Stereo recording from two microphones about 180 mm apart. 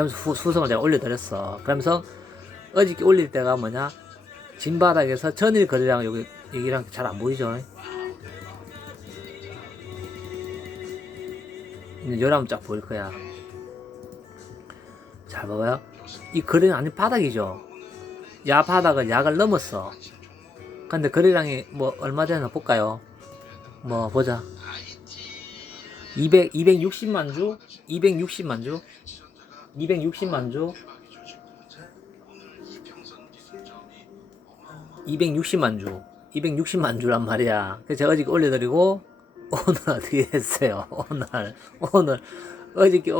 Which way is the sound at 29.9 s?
15° left (ahead or behind).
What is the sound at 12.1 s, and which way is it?
Speech, 20° right (ahead or behind).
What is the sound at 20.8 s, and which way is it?
Speech, 20° right (ahead or behind).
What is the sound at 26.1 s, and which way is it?
Speech, 20° right (ahead or behind).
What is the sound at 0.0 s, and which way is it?
Speech, 20° right (ahead or behind).